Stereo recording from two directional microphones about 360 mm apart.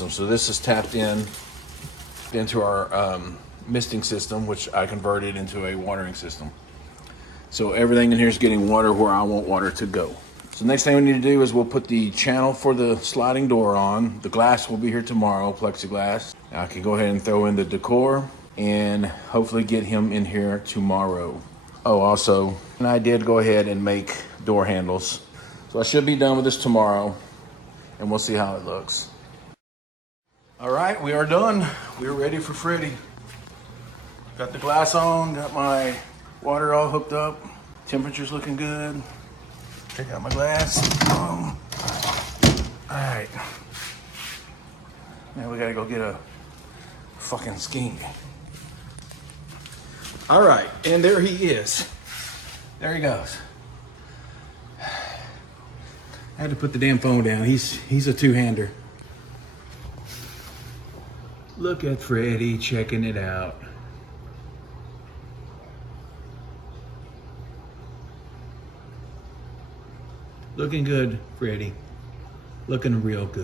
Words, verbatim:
So this is tapped in into our um, misting system, which I converted into a watering system. So everything in here is getting water where I want water to go. So next thing we need to do is we'll put the channel for the sliding door on. The glass will be here tomorrow, plexiglass. I can go ahead and throw in the decor and hopefully get him in here tomorrow. Oh, also, and I did go ahead and make door handles. So I should be done with this tomorrow, and we'll see how it looks. All right, we are done. We're ready for Freddy. Got the glass on, got my water all hooked up. Temperature's looking good. Check out my glass. Um, all right. Now we gotta go get a fucking skink. All right, and there he is. There he goes. I had to put the damn phone down. He's he's a two-hander. Look at Freddy checking it out. Looking good, Freddy. Looking real good.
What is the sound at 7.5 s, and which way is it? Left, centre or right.
Speech, centre.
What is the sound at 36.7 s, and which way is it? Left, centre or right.
Speech, centre.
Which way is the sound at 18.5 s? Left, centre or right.
Centre.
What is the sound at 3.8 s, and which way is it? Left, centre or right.
Speech, centre.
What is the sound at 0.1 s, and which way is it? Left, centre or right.
Speech, centre.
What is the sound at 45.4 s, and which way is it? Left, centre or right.
Speech, centre.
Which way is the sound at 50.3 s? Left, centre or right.
Right.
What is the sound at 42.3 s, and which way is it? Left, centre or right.
Door, centre.